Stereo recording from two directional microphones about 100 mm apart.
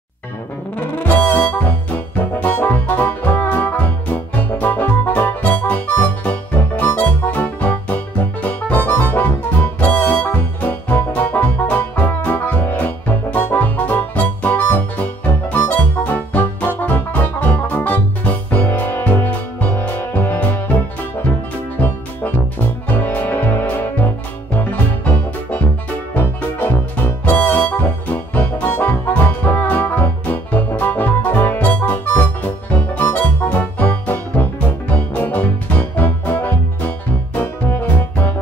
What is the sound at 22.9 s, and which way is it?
Music, 15° left (ahead or behind).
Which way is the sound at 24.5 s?
15° left (ahead or behind).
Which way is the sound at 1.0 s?
15° left (ahead or behind).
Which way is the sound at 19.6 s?
15° left (ahead or behind).